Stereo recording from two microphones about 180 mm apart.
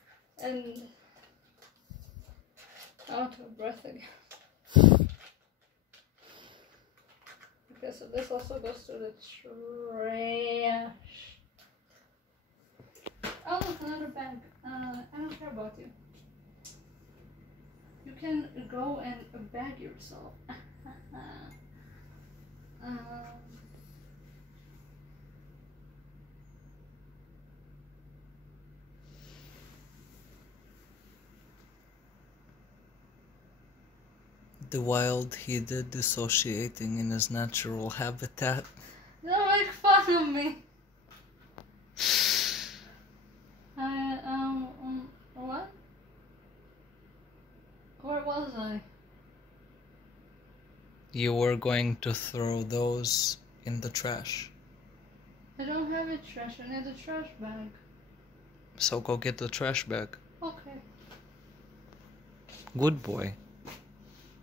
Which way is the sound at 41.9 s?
Centre (ahead or behind).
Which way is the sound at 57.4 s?
20° right (ahead or behind).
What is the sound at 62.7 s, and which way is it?
Speech, 20° right (ahead or behind).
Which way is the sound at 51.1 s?
Centre (ahead or behind).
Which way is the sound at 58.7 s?
5° left (ahead or behind).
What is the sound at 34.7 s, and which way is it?
Speech, 10° left (ahead or behind).